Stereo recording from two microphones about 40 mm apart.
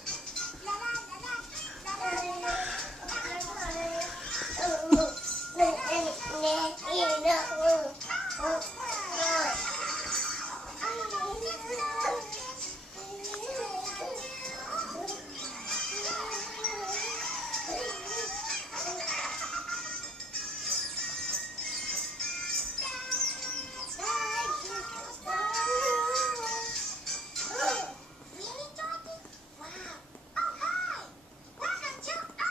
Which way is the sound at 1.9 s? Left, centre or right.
Centre.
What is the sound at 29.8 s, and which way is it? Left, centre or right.
Crow, centre.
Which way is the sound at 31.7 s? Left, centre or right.
Centre.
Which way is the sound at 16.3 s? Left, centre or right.
Centre.